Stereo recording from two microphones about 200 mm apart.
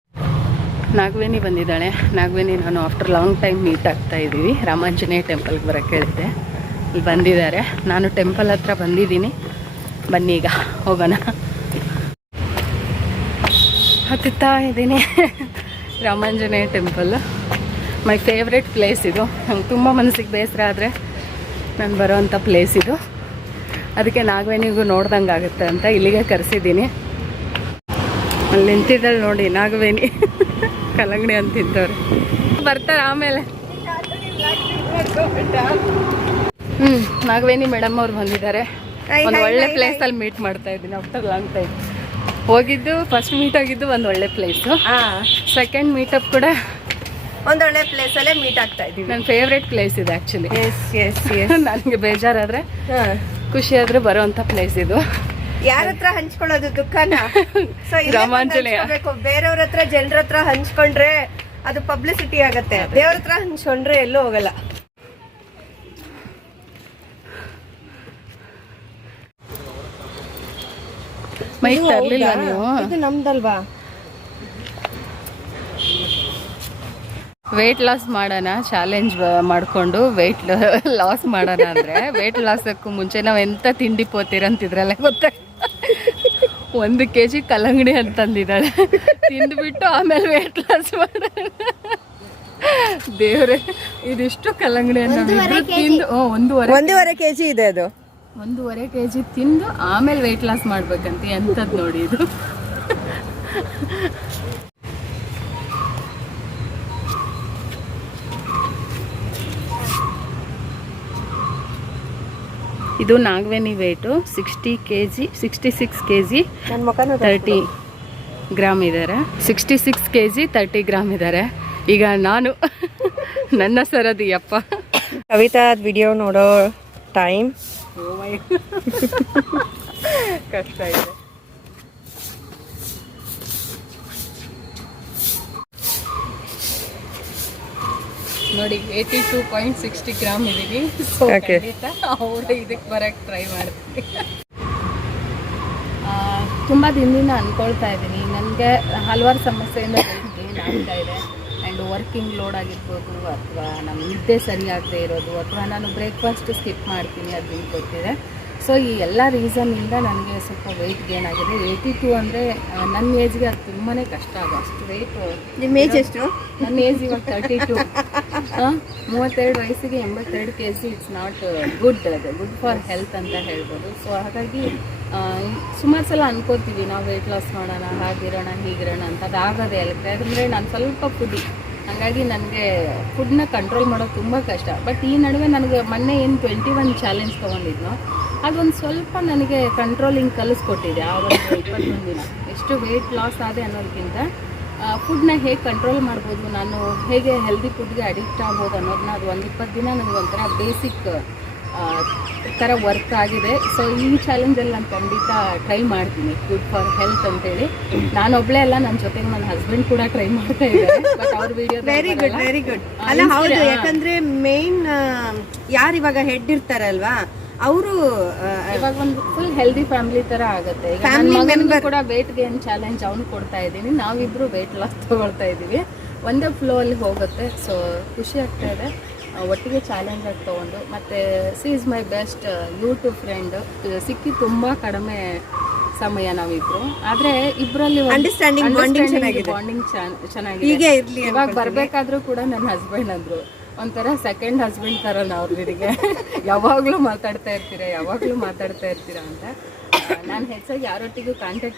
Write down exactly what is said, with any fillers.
ನಾಗವೇಣಿ ಬಂದಿದ್ದಾಳೆ. ನಾಗವೇಣಿ ನಾನು after long time meet ಆಗ್ತಾ ಇದ್ದೀವಿ. ರಾಮಾಂಜನೇಯ ಟೆಂಪಲ್ಗೆ ಬರೋಕ್ಕೆ ಹೇಳಿದ್ದೆ, ಇಲ್ಲಿ ಬಂದಿದ್ದಾರೆ. ನಾನು ಟೆಂಪಲ್ ಹತ್ರ ಬಂದಿದ್ದೀನಿ. ಬನ್ನಿ ಈಗ ಹೋಗೋಣ. ಹತ್ತುತ್ತಾ ಇದ್ದೀನಿ. Ramanjaneya temple my favourite place ಇದು. ನಂಗೆ ತುಂಬ ಮನಸ್ಸಿಗೆ ಬೇಸರ ಆದರೆ ನಾನು ಬರೋವಂಥ ಪ್ಲೇಸ್ ಇದು. ಅದಕ್ಕೆ ನಾಗವೇಣಿಗೂ ನೋಡ್ದಂಗೆ ಆಗುತ್ತೆ ಅಂತ ಇಲ್ಲಿಗೆ ಕರೆಸಿದ್ದೀನಿ. ಅಲ್ಲಿ ನಿಂತಿದ್ದಾಳೆ ನೋಡಿ ನಾಗವೇಣಿ. ಕಲ್ಲಂಗಡಿ ಅಂತಿದ್ದವ್ರು ಬರ್ತಾರೆ ಆಮೇಲೆ. ಹ್ಞೂ ನಾಗವೇಣಿ ಮೇಡಮ್ ಅವ್ರು ಬಂದಿದ್ದಾರೆ. ಒಂದು ಒಳ್ಳೆ ಪ್ಲೇಸಲ್ಲಿ ಮೀಟ್ ಮಾಡ್ತಾ ಇದ್ದೀನಿ ಆಫ್ಟರ್ ಲಾಂಗ್ ಟೈಮ್. ಹೋಗಿದ್ದು ಫಸ್ಟ್ ಮೀಟ್ ಆಗಿದ್ದು ಒಂದು ಒಳ್ಳೆ ಪ್ಲೇಸು. ಸೆಕೆಂಡ್ ಮೀಟಪ್ ಕೂಡ ಒಂದೊಳ್ಳೆ ಪ್ಲೇಸಲ್ಲೇ ಮೀಟ್ ಆಗ್ತಾ ಇದ್ದೀವಿ. ನನ್ನ ಫೇವ್ರೆಟ್ ಪ್ಲೇಸ್ ಇದೆ ಆ್ಯಕ್ಚುಲಿ. ನನಗೆ ಬೇಜಾರಾದರೆ ಖುಷಿ ಆದ್ರೆ ಬರೋವಂಥ ಪ್ಲೇಸ್ ಇದು. ಯಾರ ಹತ್ರ ಹಂಚ್ಕೊಳ್ಳೋದು ದುಃಖನ? ರಾಮಾಂಜನೇಯ ಬೇರೆಯವ್ರ ಹತ್ರ ಜನರ ಹತ್ರ ಹಂಚ್ಕೊಂಡ್ರೆ ಅದು ಪಬ್ಲಿಸಿಟಿ ಆಗತ್ತೆ. ದೇವ್ರ ಹತ್ರ ಹಂಚ್ಕೊಂಡ್ರೆ ಎಲ್ಲೂ ಹೋಗಲ್ಲ. ಮೈಕ್ ತರ್ಲಿಲ್ಲ ನೀವು? ಇದು ನಮ್ದಲ್ವಾ? ವೆಯ್ಟ್ ಲಾಸ್ ಮಾಡೋಣ, ಚಾಲೆಂಜ್ ಮಾಡಿಕೊಂಡು ವೆಯ್ಟ್ ಲಾಸ್ ಮಾಡೋಣ ಅಂದರೆ ವೆಯ್ಟ್ ಲಾಸಕ್ಕೂ ಮುಂಚೆ ನಾವು ಎಂಥ ತಿಂಡಿ ಪೋತೀರಂತಿದ್ರಲ್ಲ ಗೊತ್ತಾ? ಒಂದು ಕೆ ಜಿ ಕಲ್ಲಂಗಡಿ ಅಂತಂದಿದ್ದಾಳೆ. ತಿಂದುಬಿಟ್ಟು ಆಮೇಲೆ ವೆಯ್ಟ್ ಲಾಸ್ ಮಾಡೋಣ. ದೇವ್ರೆ, ಇದಿಷ್ಟು ಕಲ್ಲಂಗಡಿ ಅಂತ ತಿಂದು ಒಂದೂವರೆ ಒಂದೂವರೆ ಕೆ ಜಿ ಇದೆ. ಅದು ಒಂದೂವರೆ ಕೆ ಜಿ ತಿಂದು ಆಮೇಲೆ ವೆಯ್ಟ್ ಲಾಸ್ ಮಾಡ್ಬೇಕಂತ. ಎಂಥದ್ದು ನೋಡಿ ಇದು. ಇದು Nagaveni weight sixty K G sixty six K G thirty gram ಇದ್ದಾರೆ. Sixty six K G thirty gram ಇದ್ದಾರೆ. ಈಗ ನಾನು ನನ್ನ ಸರದಿ ಅಪ್ಪ. ಕವಿತಾ ವಿಡಿಯೋ ನೋಡೋ ಟೈಮ್ ಕಷ್ಟ ಇದೆ. ನೋಡಿ eighty two point sixty gram ಇದೀವಿ. ಸೊ ಖಂಡಿತ ಅವ್ರ ಇದಕ್ಕೆ ಬರಕ್ಕೆ ಟ್ರೈ ಮಾಡ್ತೀನಿ. ತುಂಬ ದಿನದಿಂದ ಅಂದ್ಕೊಳ್ತಾ ಇದ್ದೀನಿ. ನನಗೆ ಹಲವಾರು ಸಮಸ್ಯೆಯಿಂದ ಗೇನ್ ಆಗ್ತಾ ಇದೆ. ಆ್ಯಂಡ್ ವರ್ಕಿಂಗ್ ಲೋಡ್ ಆಗಿರ್ಬೋದು, ಅಥವಾ ನಮ್ಮ ನಿದ್ದೆ ಸರಿಯಾಗದೆ ಇರೋದು, ಅಥವಾ ನಾನು ಬ್ರೇಕ್ಫಾಸ್ಟ್ ಸ್ಕಿಪ್ ಮಾಡ್ತೀನಿ, ಅದನ್ನು ಗೊತ್ತಿದೆ. ಸೊ ಈ ಎಲ್ಲ ರೀಸನ್ನಿಂದ ನನಗೆ ಸ್ವಲ್ಪ ವೆಯ್ಟ್ ಗೇನ್ ಆಗಿದೆ. ಏಯ್ಟಿ ಟೂ ಅಂದರೆ ನನ್ನ ಏಜ್ಗೆ ಅದು ತುಂಬಾ ಕಷ್ಟ ಆಗ ಅಷ್ಟು ವೆಯ್ಟ್. ನಿಮ್ಮ ಏಜ್ ಎಷ್ಟು? ನನ್ನ ಏಜ್ ಇವಾಗ ತರ್ಟಿ ಟು. ಮೂವತ್ತೆರಡು ವಯಸ್ಸಿಗೆ ಎಂಬತ್ತೆರಡು K G it's not good. ಅದು ಗುಡ್ ಫಾರ್ ಹೆಲ್ತ್ ಅಂತ ಹೇಳ್ಬೋದು. ಸೊ ಹಾಗಾಗಿ ಸುಮಾರು ಸಲ ಅನ್ಕೋತೀವಿ ನಾವು ವೆಯ್ಟ್ ಲಾಸ್ ಮಾಡೋಣ, ಹಾಗಿರೋಣ ಹೀಗಿರೋಣ ಅಂತ. ಅದಾಗೋದೇ ಅಲ್ಲಕ್ಕೆ. ಯಾಕಂದರೆ ನಾನು ಸ್ವಲ್ಪ ಫುಡಿ, ಹಾಗಾಗಿ ನನಗೆ ಫುಡ್ನ ಕಂಟ್ರೋಲ್ ಮಾಡೋದು ತುಂಬ ಕಷ್ಟ. ಬಟ್ ಈ ನಡುವೆ ನನಗೆ ಮೊನ್ನೆ ಏನು ಟ್ವೆಂಟಿ ಒನ್ ಚಾಲೆಂಜ್ ತೊಗೊಂಡಿದ್ನೋ ಅದೊಂದು ಸ್ವಲ್ಪ ನನಗೆ ಕಂಟ್ರೋಲಿಂಗ್ ಕಲಿಸ್ಕೊಟ್ಟಿದೆ. ಆ ಒಂದು ಇಪ್ಪತ್ತೊಂದು ದಿನ ಎಷ್ಟು ವೆಯ್ಟ್ ಲಾಸ್ ಆದೆ ಅನ್ನೋದಕ್ಕಿಂತ ಫುಡ್ನ ಹೇಗೆ ಕಂಟ್ರೋಲ್ ಮಾಡ್ಬೋದು, ನಾನು ಹೇಗೆ ಹೆಲ್ದಿ ಫುಡ್ಗೆ ಅಡಿಕ್ಟ್ ಆಗ್ಬೋದು ಅನ್ನೋದನ್ನ ಅದು ಒಂದು ಇಪ್ಪತ್ತು ದಿನ ನನಗೆ ಒಂಥರ ಬೇಸಿಕ್ ಥರ ವರ್ಕ್ ಆಗಿದೆ. ಸೊ ಈ ಚಾಲೆಂಜಲ್ಲಿ ನಾನು ಖಂಡಿತ ಟ್ರೈ ಮಾಡ್ತೀನಿ. ಗುಡ್ ಫಾರ್ ಹೆಲ್ತ್ ಅಂತೇಳಿ ನಾನೊಬ್ಬಳೇ ಅಲ್ಲ, ನನ್ನ ಜೊತೆಗೆ ನನ್ನ ಹಸ್ಬೆಂಡ್ ಕೂಡ ಟ್ರೈ ಮಾಡ್ತಾ ಇದ್ದಾರೆ. ಬಟ್ ಅವ್ರ video very good very good ಅಲ್ಲ ಹೌದು. ಯಾಕಂದರೆ ಮೇನ್ ಯಾರು ಇವಾಗ ಹೆಡ್ ಇರ್ತಾರಲ್ವಾ ಅವರು ಇವಾಗ ಒಂದು ಫುಲ್ ಹೆಲ್ದಿ ಫ್ಯಾಮಿಲಿ ತರ ಆಗುತ್ತೆ. ಈಗ ನನ್ನ ಮಗನಿಗೂ ಕೂಡ ವೆಯ್ಟ್ ಗೇನ್ ಚಾಲೆಂಜ್ ಅವ್ನು ಕೊಡ್ತಾ ಇದ್ದೀನಿ. ನಾವಿಬ್ರು ವೆಯ್ಟ್ ಲಾಸ್ ತಗೊಳ್ತಾ ಇದ್ದೀವಿ. ಒಂದೇ ಫ್ಲೋ ಅಲ್ಲಿ ಹೋಗುತ್ತೆ. ಸೊ ಖುಷಿ ಆಗ್ತಾ ಇದೆ. ಒಟ್ಟಿಗೆ ಚಾಲೆಂಜ್ ಆಗಿ ತೊಗೊಂಡು. ಮತ್ತು C is my best YouTube friend. ಸಿಕ್ಕಿ ತುಂಬ ಕಡಿಮೆ ಸಮಯ ನಾವಿಬ್ರು, ಆದರೆ ಇಬ್ಬರಲ್ಲಿ ಅಂಡರ್ಸ್ಟ್ಯಾಂಡಿಂಗ್ ಬಾಂಡಿಂಗ್ ಚೆನ್ನಾಗಿದೆ. ಇವಾಗ ಬರಬೇಕಾದ್ರೂ ಕೂಡ ನನ್ನ ಹಸ್ಬೆಂಡ್ ಅಂದರು ಒಂಥರ ಸೆಕೆಂಡ್ ಹಸ್ಬೆಂಡ್ ಥರ ಅವ್ರಿಗೆ ಯಾವಾಗಲೂ ಮಾತಾಡ್ತಾ ಇರ್ತೀರ ಯಾವಾಗಲೂ ಮಾತಾಡ್ತಾ ಇರ್ತೀರ ಅಂತ. ನಾನು ಹೆಚ್ಚಾಗಿ ಯಾರೊಟ್ಟಿಗೂ ಕಾಂಟ್ಯಾಕ್ಟ್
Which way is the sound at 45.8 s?
Centre (ahead or behind).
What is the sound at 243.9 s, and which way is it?
A woman's voice, 5° left (ahead or behind).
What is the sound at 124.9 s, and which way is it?
Throat clearing, 25° left (ahead or behind).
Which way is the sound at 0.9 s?
10° left (ahead or behind).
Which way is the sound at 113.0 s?
5° left (ahead or behind).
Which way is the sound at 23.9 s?
10° left (ahead or behind).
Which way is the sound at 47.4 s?
20° left (ahead or behind).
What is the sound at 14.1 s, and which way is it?
Speech, 5° left (ahead or behind).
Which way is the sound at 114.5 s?
5° left (ahead or behind).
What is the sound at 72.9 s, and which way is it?
Speech, 35° right (ahead or behind).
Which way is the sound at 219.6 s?
5° left (ahead or behind).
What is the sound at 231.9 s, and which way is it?
Speech, 10° left (ahead or behind).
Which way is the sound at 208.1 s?
5° left (ahead or behind).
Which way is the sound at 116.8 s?
15° right (ahead or behind).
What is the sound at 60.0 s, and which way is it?
A woman's voice, 10° left (ahead or behind).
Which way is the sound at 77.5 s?
5° left (ahead or behind).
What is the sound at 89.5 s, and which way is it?
Speech, centre (ahead or behind).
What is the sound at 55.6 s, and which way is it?
A woman's voice, 15° left (ahead or behind).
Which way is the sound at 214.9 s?
Centre (ahead or behind).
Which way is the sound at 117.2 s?
5° left (ahead or behind).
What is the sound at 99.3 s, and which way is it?
A woman's voice, centre (ahead or behind).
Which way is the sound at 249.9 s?
Centre (ahead or behind).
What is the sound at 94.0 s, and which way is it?
A woman's voice, centre (ahead or behind).